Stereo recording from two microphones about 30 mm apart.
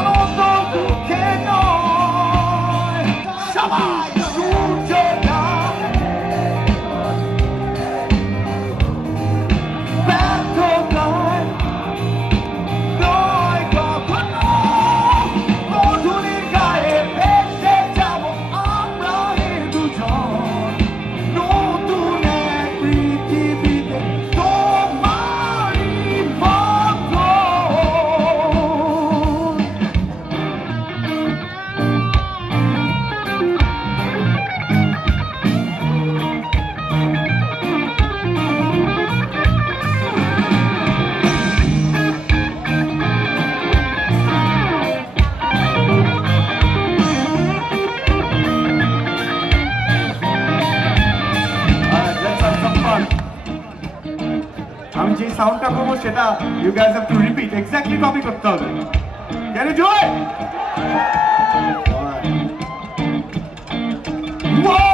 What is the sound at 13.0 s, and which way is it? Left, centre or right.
Music, right.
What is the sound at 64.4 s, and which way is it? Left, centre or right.
Music, right.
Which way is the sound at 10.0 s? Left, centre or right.
Right.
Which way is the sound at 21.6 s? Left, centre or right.
Right.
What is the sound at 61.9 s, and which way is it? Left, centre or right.
Music, right.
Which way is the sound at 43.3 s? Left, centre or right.
Right.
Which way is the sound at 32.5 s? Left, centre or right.
Right.